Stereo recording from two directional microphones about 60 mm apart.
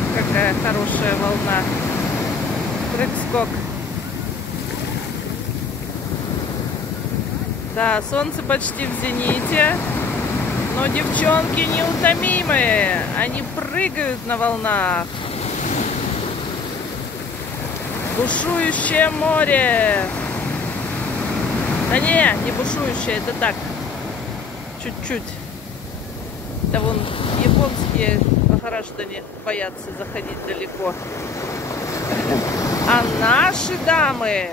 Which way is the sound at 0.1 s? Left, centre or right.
Left.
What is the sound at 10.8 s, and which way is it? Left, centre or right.
Speech, left.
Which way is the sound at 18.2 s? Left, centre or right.
Left.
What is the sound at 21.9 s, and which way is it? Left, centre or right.
Speech, left.